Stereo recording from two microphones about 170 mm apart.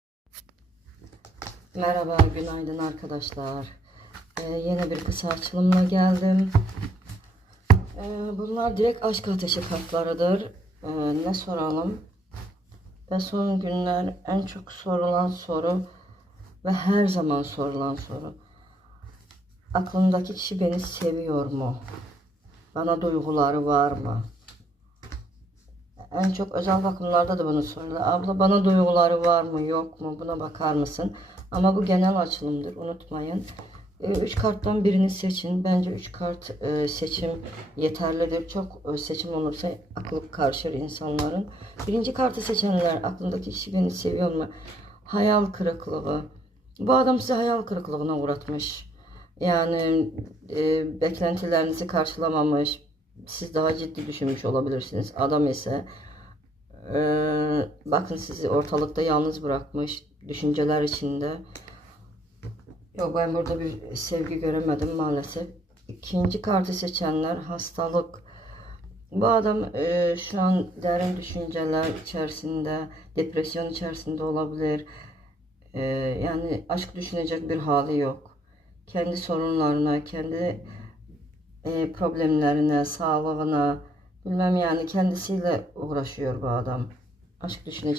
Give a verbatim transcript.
Merhaba, günaydın arkadaşlar. Ee, yeni bir kısa açılımla geldim. Ee, bunlar direkt aşk ateşi kartlarıdır. Ee, ne soralım? Ve son günler en çok sorulan soru ve her zaman sorulan soru. Aklımdaki kişi beni seviyor mu? Bana duyguları var mı? En çok özel bakımlarda da bunu soruyorlar. Abla bana duyguları var mı yok mu? Buna bakar mısın? Ama bu genel açılımdır. Unutmayın. Üç karttan birini seçin. Bence üç kart seçim yeterlidir. Çok seçim olursa aklı karışır insanların. Birinci kartı seçenler, aklındaki kişi beni seviyor mu? Hayal kırıklığı. Bu adam sizi hayal kırıklığına uğratmış. Yani e, beklentilerinizi karşılamamış. Siz daha ciddi düşünmüş olabilirsiniz. Adam ise e, bakın sizi ortalıkta yalnız bırakmış. Düşünceler içinde. Yok, ben burada bir sevgi göremedim maalesef. İkinci kartı seçenler, hastalık. Bu adam e, şu an derin düşünceler içerisinde, depresyon içerisinde olabilir. E, yani aşk düşünecek bir hali yok. Kendi sorunlarına, kendi e, problemlerine, sağlığına, bilmem yani kendisiyle uğraşıyor bu adam. Aşk düşünecek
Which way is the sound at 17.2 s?
40° right (ahead or behind).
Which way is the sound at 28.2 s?
45° right (ahead or behind).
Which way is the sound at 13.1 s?
25° right (ahead or behind).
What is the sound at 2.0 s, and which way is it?
Speech, 45° right (ahead or behind).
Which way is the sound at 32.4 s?
45° right (ahead or behind).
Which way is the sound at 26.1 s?
25° right (ahead or behind).